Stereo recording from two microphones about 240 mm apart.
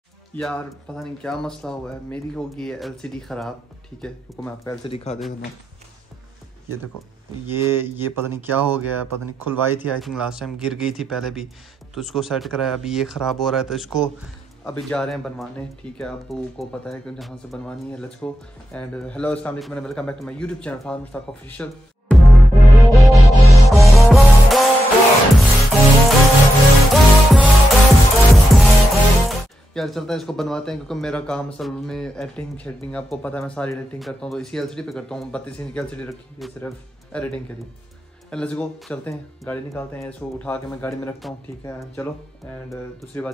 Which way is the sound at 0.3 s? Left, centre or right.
Centre.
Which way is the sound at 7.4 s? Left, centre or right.
Centre.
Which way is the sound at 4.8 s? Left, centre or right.
Left.